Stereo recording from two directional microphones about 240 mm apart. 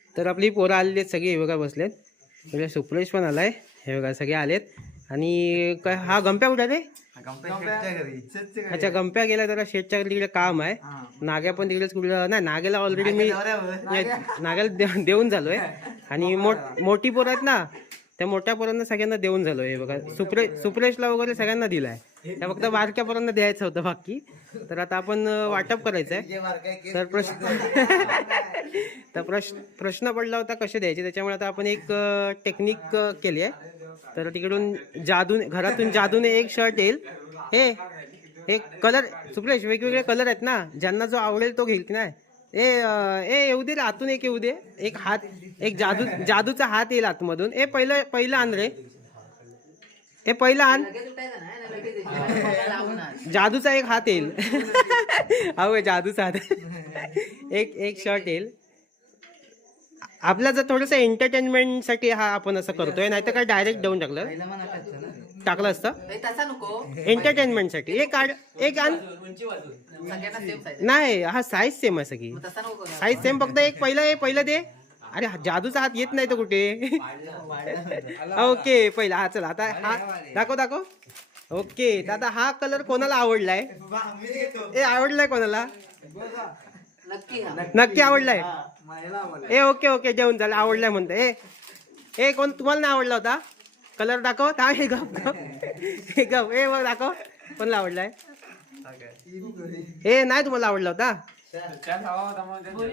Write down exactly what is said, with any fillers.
तर आपली पोरं आलेली आहेत सगळी, हे बघा बसलेत. म्हणजे सुप्रेश पण आलाय, हे बघा सगळे आलेत. आणि काय हा गंप्या कुठे रे? अच्छा गंप्या गेला जरा शेतच्या तिकडे काम आहे. नाग्या पण तिकडेच कुठलं नाही, नाग्याला ऑलरेडी मी नाग्याला देऊन झालोय. आणि मोठी पोरं आहेत ना, त्या मोठ्या पोरांना सगळ्यांना देऊन झालोय. हे बघा सुप्रे सुप्रेशला वगैरे सगळ्यांना दिलाय, त्या फक्त बारक्या पोरांना द्यायचं होतं बाकी. तर आता आपण वाटप करायचं आहे. तर प्रश्न तर प्रश्न प्रश्न पडला होता कसे द्यायचे, त्याच्यामुळे आता आपण एक टेक्निक केली आहे. तर तिकडून जादून घरातून जादूने एक शर्ट येईल. हे एक कलर सुप्रेश वेगवेगळे कलर आहेत ना, ज्यांना जो आवडेल तो घेईल की नाही. ए ए येऊ दे रे, आतून एक येऊ दे. एक हात, एक जादू जादूचा हात येईल आतमधून. ए पहिलं पहिलं आण रे, हे पहिलं आण. जादूचा एक हात येईल. अहो जादूचा हात. एक एक शर्ट येईल. आपला जर थोडंसं एंटरटेनमेंटसाठी हा आपण असं करतोय, नाही तर काय डायरेक्ट देऊन टाकलं टाकलं असतं एंटरटेनमेंटसाठी. एक काढ, एक आण. नाही हा साईज सेम आहे सगळी, साईज सेम. फक्त एक पहिलं आहे, पहिलं दे. अरे जादूचा हात येत नाही तो कुठे. ओके पहिला हा, चला आता हा दाखव दाखव. ओके तर आता हा कलर कोणाला आवडलाय? ए आवडलाय कोणाला? नक्की आवडलाय. ए ओके ओके जेवण झालं, आवडलाय म्हणतं. ए ए कोण तुम्हाला नाही आवडला होता कलर? दाखव. हे गप गप हे गप. ए बघ दाखव कोणाला आवडलाय. ए नाही तुम्हाला आवडला होता.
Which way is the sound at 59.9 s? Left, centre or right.
Centre.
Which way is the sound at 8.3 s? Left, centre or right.
Centre.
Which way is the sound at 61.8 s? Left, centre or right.
Centre.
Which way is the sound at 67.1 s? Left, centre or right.
Centre.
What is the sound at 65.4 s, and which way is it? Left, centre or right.
Speech, centre.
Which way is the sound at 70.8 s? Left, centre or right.
Centre.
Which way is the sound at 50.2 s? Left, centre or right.
Centre.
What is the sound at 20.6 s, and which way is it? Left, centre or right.
Speech, centre.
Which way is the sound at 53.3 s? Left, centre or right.
Centre.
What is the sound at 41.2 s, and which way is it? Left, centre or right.
Speech, centre.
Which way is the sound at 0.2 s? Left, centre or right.
Centre.